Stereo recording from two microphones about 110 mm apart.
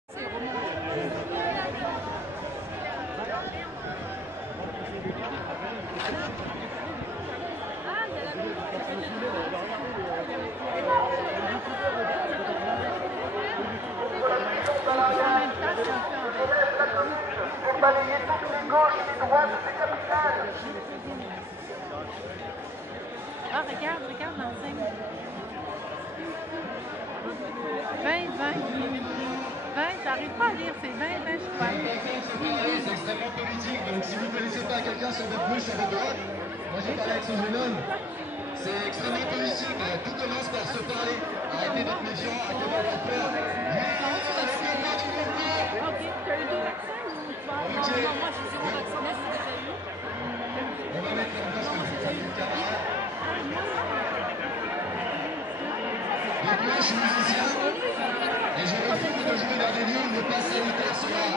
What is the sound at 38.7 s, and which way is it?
Speech, 30° right (ahead or behind).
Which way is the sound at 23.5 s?
15° right (ahead or behind).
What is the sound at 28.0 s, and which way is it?
Speech, 15° right (ahead or behind).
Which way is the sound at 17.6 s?
30° right (ahead or behind).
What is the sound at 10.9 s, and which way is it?
Chatter, 20° right (ahead or behind).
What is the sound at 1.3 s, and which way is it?
Chatter, 20° right (ahead or behind).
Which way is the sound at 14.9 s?
20° right (ahead or behind).